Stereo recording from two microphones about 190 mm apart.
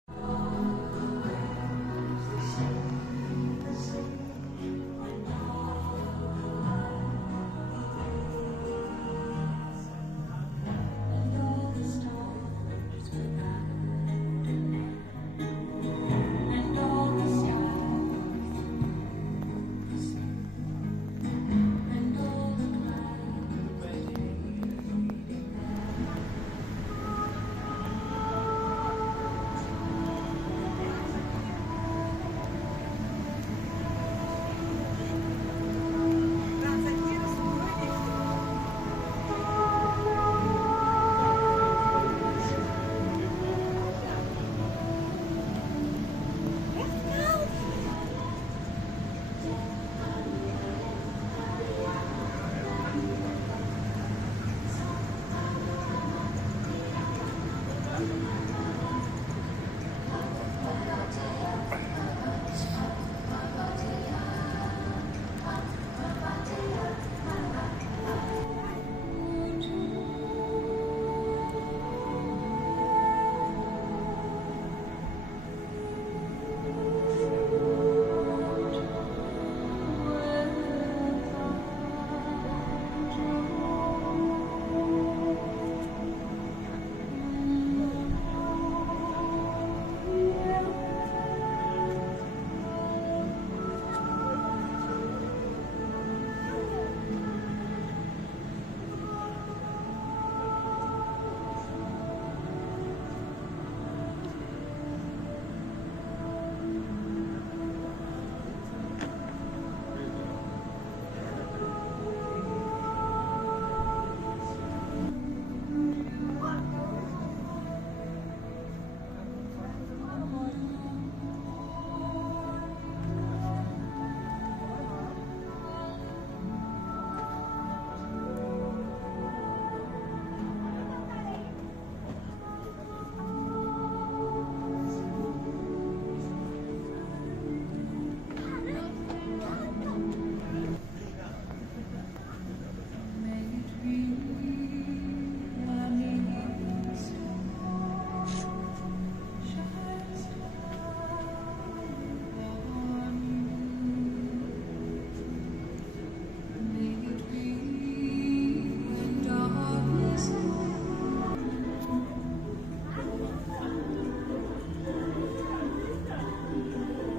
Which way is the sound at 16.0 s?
30° left (ahead or behind).